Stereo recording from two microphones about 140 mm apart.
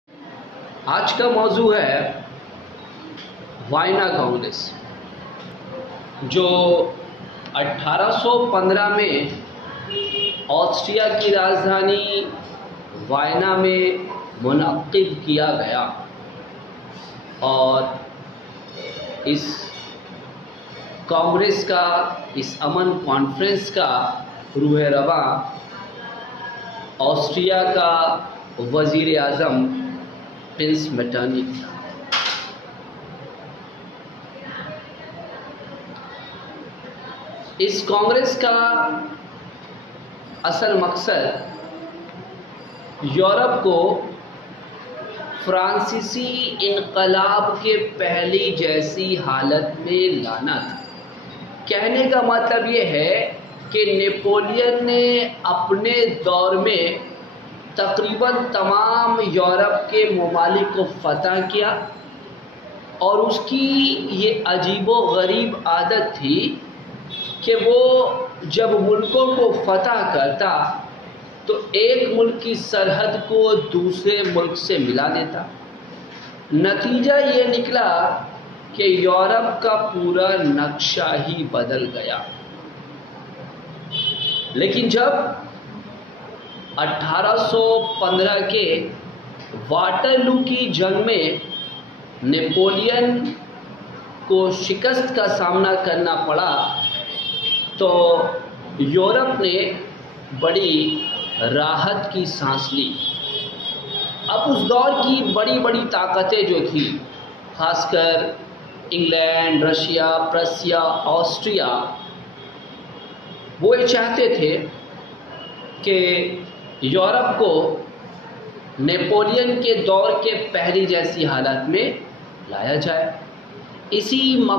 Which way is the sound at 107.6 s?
30° left (ahead or behind).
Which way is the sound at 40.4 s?
30° left (ahead or behind).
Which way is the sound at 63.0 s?
40° left (ahead or behind).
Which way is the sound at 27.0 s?
35° left (ahead or behind).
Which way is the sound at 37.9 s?
35° left (ahead or behind).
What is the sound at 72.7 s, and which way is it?
A man's voice, 35° left (ahead or behind).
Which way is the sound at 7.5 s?
45° left (ahead or behind).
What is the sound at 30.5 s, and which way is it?
Speech, 25° left (ahead or behind).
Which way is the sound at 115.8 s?
30° left (ahead or behind).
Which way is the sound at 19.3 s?
30° left (ahead or behind).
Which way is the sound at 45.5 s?
30° left (ahead or behind).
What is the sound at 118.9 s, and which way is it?
A man's voice, 30° left (ahead or behind).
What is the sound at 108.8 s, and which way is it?
A man's voice, 40° left (ahead or behind).